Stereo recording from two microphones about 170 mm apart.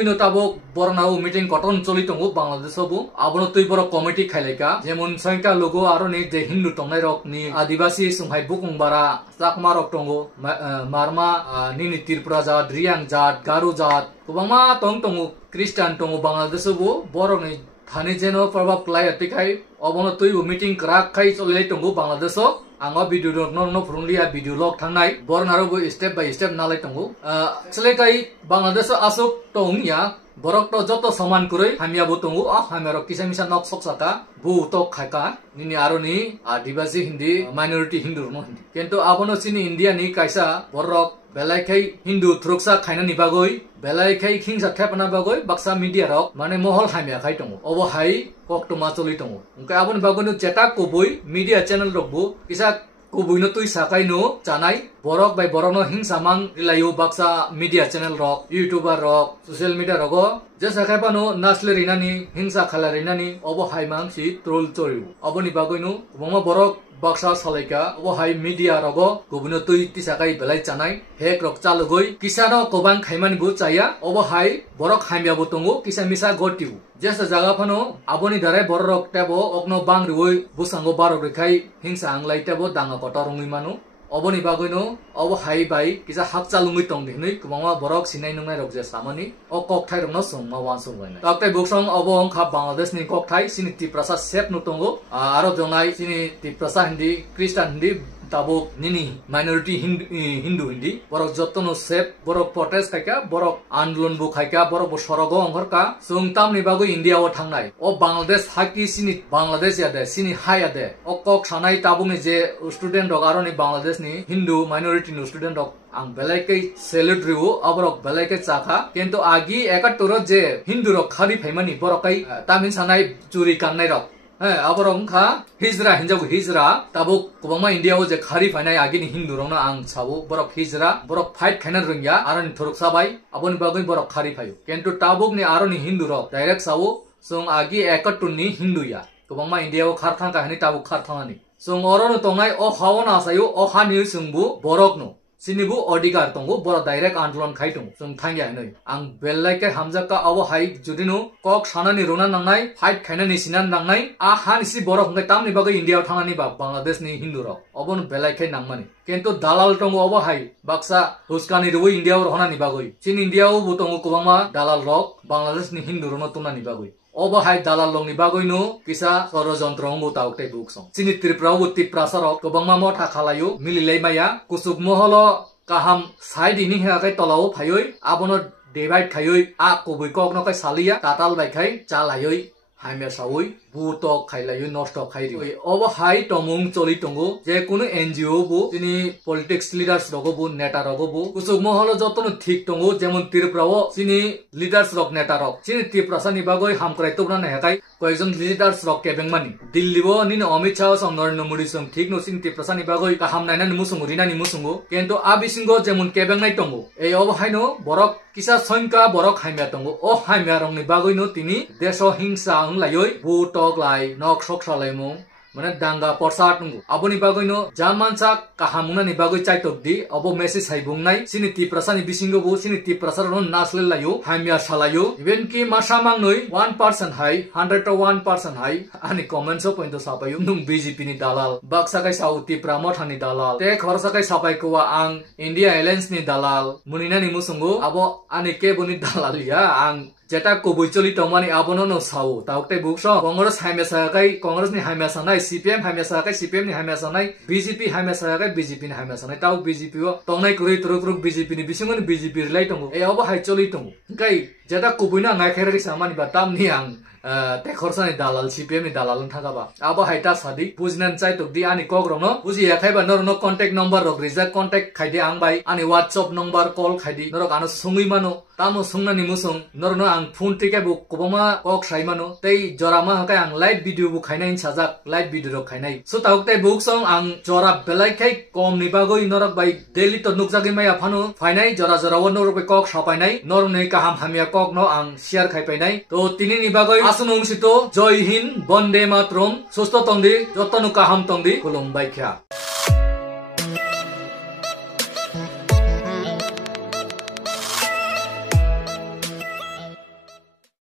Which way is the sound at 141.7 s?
15° right (ahead or behind).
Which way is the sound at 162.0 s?
15° right (ahead or behind).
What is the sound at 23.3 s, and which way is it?
Speech, 15° right (ahead or behind).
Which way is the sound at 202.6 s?
15° right (ahead or behind).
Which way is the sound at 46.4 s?
15° right (ahead or behind).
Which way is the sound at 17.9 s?
15° right (ahead or behind).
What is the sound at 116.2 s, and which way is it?
Speech, 15° right (ahead or behind).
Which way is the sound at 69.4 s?
15° right (ahead or behind).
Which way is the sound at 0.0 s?
15° right (ahead or behind).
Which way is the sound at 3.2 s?
15° right (ahead or behind).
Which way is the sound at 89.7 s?
15° right (ahead or behind).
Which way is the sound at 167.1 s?
15° right (ahead or behind).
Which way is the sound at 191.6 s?
15° right (ahead or behind).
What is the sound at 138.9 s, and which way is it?
Speech, 15° right (ahead or behind).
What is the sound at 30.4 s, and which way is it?
Speech, 15° right (ahead or behind).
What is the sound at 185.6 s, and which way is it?
Speech, 15° right (ahead or behind).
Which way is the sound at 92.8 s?
15° right (ahead or behind).